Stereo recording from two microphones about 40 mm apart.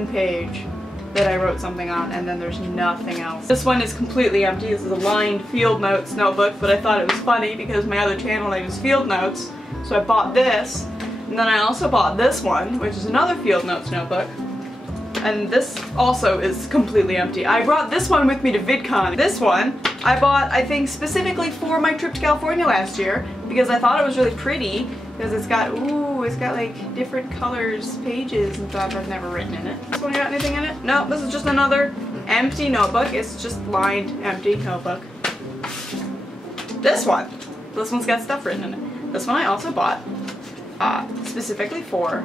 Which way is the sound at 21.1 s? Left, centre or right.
Centre.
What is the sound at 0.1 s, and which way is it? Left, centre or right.
Speech, centre.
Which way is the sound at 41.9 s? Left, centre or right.
Centre.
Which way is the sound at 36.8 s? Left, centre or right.
Centre.